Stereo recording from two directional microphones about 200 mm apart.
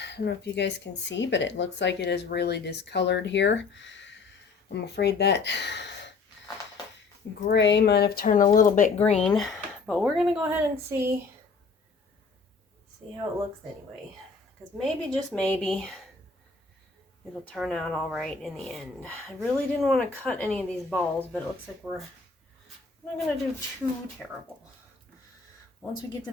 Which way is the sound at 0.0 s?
60° left (ahead or behind).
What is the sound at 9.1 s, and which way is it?
Speech, centre (ahead or behind).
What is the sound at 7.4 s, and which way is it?
Speech, 60° left (ahead or behind).